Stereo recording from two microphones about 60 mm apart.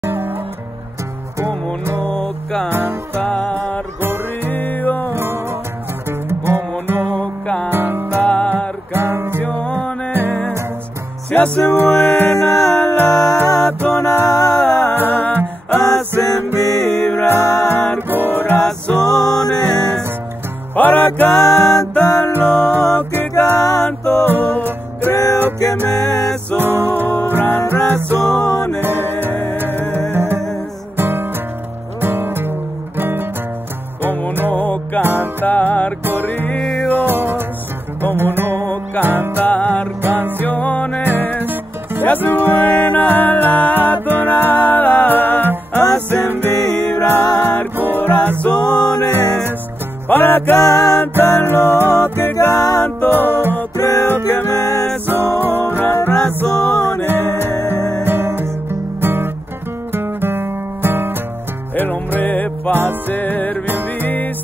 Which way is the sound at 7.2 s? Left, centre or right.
Left.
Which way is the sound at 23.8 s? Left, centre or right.
Centre.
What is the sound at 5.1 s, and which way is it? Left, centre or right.
Music, right.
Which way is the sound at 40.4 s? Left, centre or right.
Left.